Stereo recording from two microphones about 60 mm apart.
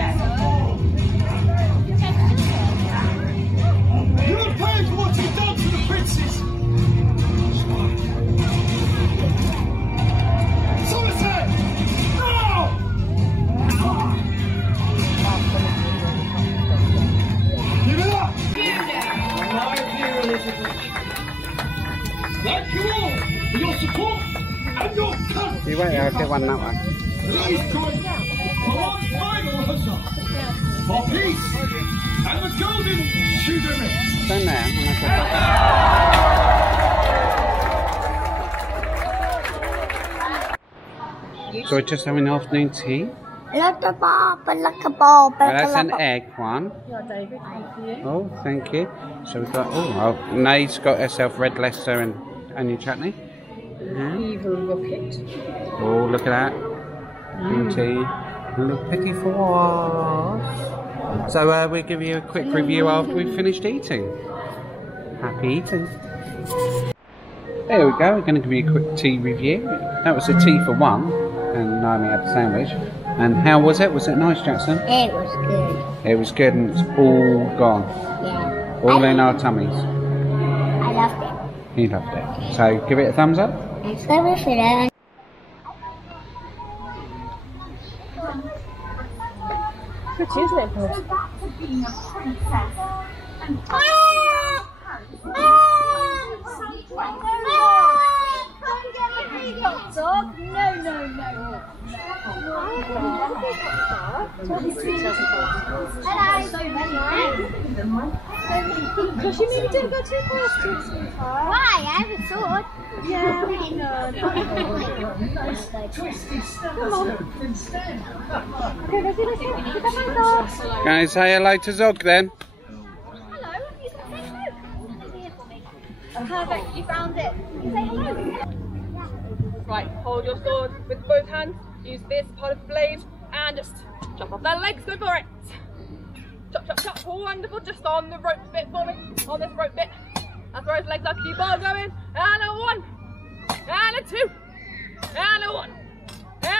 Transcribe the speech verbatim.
You're paying for what you've done to the princes! Somerset! Now! Give it up! No imperialism. Thank you all for your support and your courage. Đi vậy cái quan nào ạ? Please join for one final huzzah for peace and the golden sugarman. Tên nè, nó sẽ So we're just having afternoon tea. That's an egg one. Oh, thank you. So we've got, oh, oh Nade's got herself red Leicester and onion chutney. Mm-hmm. Evil rocket. Oh, look at that. Mm. Tea. Look pretty for us. So uh, we'll give you a quick review after we've finished eating. Happy eating. There we go. We're going to give you a quick tea review. That was a tea for one. And Naomi had the sandwich. And how was it? Was it nice, Jackson? It was good. It was good and it's all gone. Yeah. All I in our tummies. I loved it. He loved it. So give it a thumbs up. Thanks for watching. Good, isn't it, Bud? Dog? No, no, no. Because you mean you didn't go too fast to sweetheart? Why? I have a sword. Yeah, we know. Come on. Okay, let's do this. Can I say hello to Zog then? Hello, you can say hello. Perfect, you found it. Say hello. Right, hold your sword with both hands, use this part of the blade, and just chop off their legs, go for it! Chop, chop, chop, wonderful, just on the rope bit for me, on this rope bit. That's where his legs are, keep on going, and a one, and a two, and a one.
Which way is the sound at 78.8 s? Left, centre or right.
Centre.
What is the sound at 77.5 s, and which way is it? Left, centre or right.
Speech, centre.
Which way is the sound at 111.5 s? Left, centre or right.
Right.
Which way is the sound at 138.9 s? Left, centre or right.
Right.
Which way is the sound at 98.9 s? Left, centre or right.
Left.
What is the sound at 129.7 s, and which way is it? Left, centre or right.
Speech, centre.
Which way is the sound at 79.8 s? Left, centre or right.
Centre.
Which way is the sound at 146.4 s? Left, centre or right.
Right.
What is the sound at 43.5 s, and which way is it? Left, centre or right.
A woman's voice, right.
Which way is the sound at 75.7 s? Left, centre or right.
Centre.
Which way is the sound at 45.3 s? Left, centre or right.
Right.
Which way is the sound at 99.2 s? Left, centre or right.
Left.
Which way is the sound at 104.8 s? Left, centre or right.
Right.